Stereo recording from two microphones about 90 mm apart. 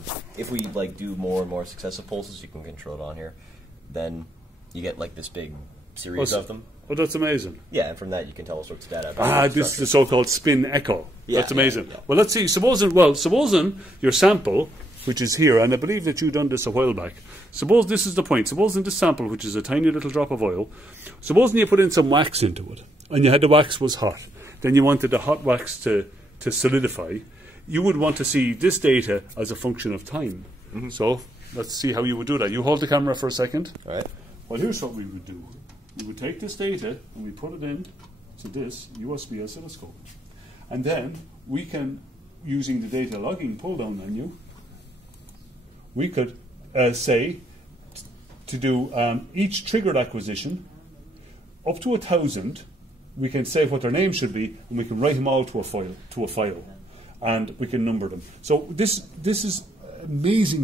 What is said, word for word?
if we like do more and more successive pulses, you can control it on here, then you get like this big series oh, of them. Oh, that's amazing. Yeah, and from that you can tell all sorts of data about Ah, this is the so-called spin echo. Yeah, that's amazing. Yeah, yeah. Well, let's see. Supposing, well, supposing your sample, which is here, and I believe that you've done this a while back. Suppose this is the point. Supposing this sample, which is a tiny little drop of oil, supposing you put in some wax into it, and you had the wax was hot, then you wanted the hot wax to, to solidify, you would want to see this data as a function of time. Mm-hmm. So let's see how you would do that. You hold the camera for a second. All right. Well, here's what we would do. We would take this data and we put it in to this U S B oscilloscope. And then we can, using the data logging pull-down menu, we could uh, say to do um, each triggered acquisition up to a thousand. We can say what their name should be, and we can write them all to a file, to a file, and we can number them. So this this is amazing.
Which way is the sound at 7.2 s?
35° right (ahead or behind).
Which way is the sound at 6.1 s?
20° right (ahead or behind).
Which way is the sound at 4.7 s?
5° right (ahead or behind).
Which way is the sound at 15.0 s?
45° right (ahead or behind).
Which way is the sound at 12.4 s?
45° right (ahead or behind).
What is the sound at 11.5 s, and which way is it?
A man's voice, 30° right (ahead or behind).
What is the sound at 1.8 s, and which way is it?
Speech, centre (ahead or behind).